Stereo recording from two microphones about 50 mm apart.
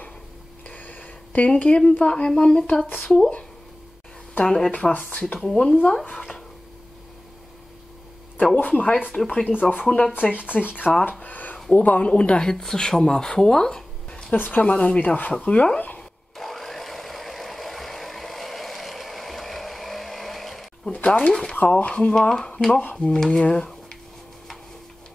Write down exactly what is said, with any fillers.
Den geben wir einmal mit dazu. Dann etwas Zitronensaft. Der Ofen heizt übrigens auf hundertsechzig Grad Ober- und Unterhitze schon mal vor. Das können wir dann wieder verrühren. Und dann brauchen wir noch Mehl.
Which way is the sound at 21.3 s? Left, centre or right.
Centre.